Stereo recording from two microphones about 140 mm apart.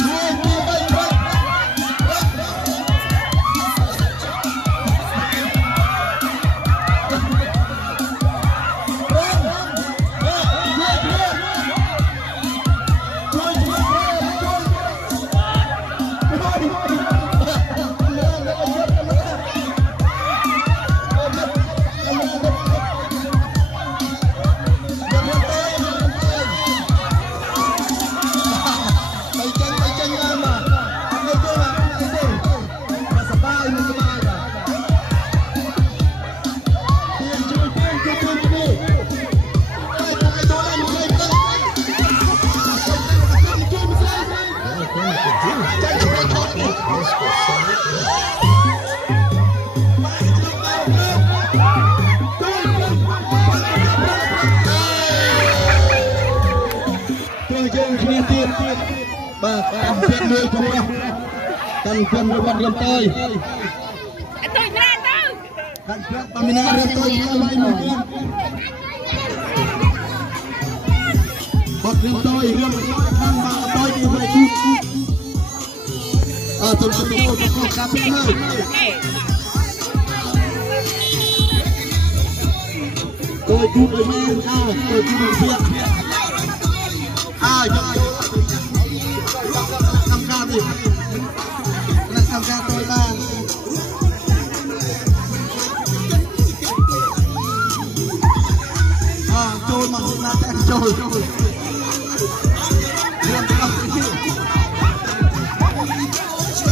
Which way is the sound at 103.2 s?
40° right (ahead or behind).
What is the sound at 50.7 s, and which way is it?
Music, 15° right (ahead or behind).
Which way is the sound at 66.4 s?
10° right (ahead or behind).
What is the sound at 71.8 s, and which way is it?
Speech, 50° right (ahead or behind).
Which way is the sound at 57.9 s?
15° left (ahead or behind).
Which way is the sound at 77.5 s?
30° right (ahead or behind).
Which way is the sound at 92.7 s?
Centre (ahead or behind).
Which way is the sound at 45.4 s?
20° left (ahead or behind).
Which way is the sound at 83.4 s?
90° right.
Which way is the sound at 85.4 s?
45° right (ahead or behind).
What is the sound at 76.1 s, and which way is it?
Music, 40° right (ahead or behind).